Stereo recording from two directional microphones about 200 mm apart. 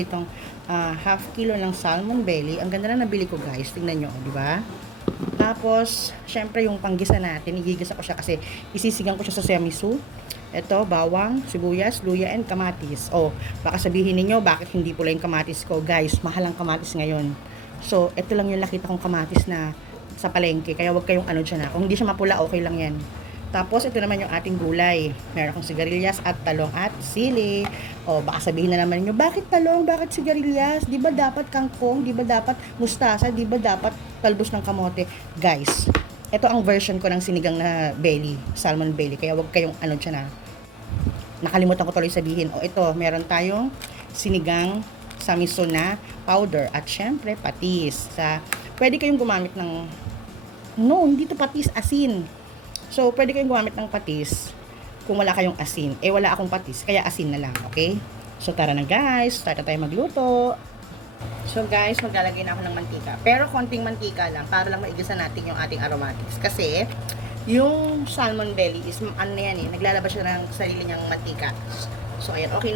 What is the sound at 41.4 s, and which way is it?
A woman's voice, 40° right (ahead or behind).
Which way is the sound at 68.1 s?
35° right (ahead or behind).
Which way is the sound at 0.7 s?
35° right (ahead or behind).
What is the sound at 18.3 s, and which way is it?
A woman's voice, 35° right (ahead or behind).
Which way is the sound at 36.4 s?
35° right (ahead or behind).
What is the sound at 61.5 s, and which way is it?
Speech, 45° right (ahead or behind).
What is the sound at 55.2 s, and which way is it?
A woman's voice, 40° right (ahead or behind).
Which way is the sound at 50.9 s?
35° right (ahead or behind).